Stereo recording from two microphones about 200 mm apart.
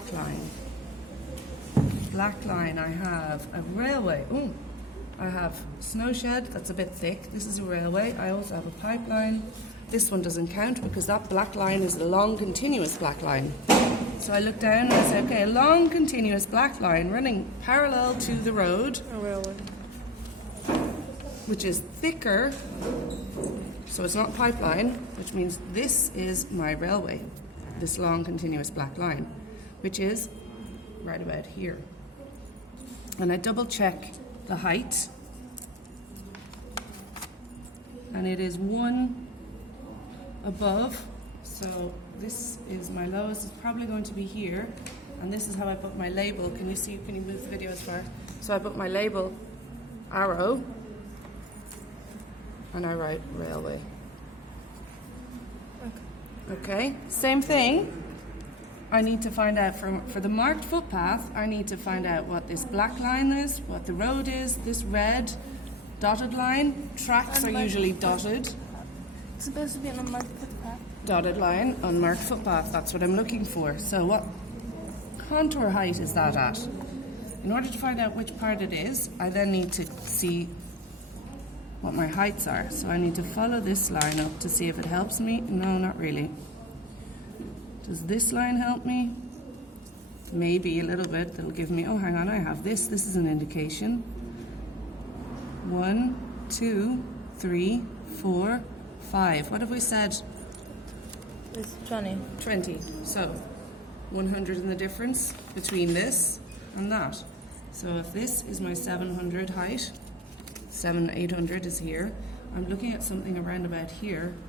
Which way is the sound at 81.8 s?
45° left (ahead or behind).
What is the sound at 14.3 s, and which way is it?
A woman's voice, 45° left (ahead or behind).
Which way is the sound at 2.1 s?
45° left (ahead or behind).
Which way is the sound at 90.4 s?
50° left (ahead or behind).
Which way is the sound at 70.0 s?
10° left (ahead or behind).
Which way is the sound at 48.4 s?
15° left (ahead or behind).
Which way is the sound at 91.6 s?
50° left (ahead or behind).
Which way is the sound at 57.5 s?
25° left (ahead or behind).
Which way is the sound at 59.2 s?
45° left (ahead or behind).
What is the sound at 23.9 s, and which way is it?
A woman's voice, 40° left (ahead or behind).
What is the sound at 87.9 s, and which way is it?
A woman's voice, 40° left (ahead or behind).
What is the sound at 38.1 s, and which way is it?
Speech, 55° left (ahead or behind).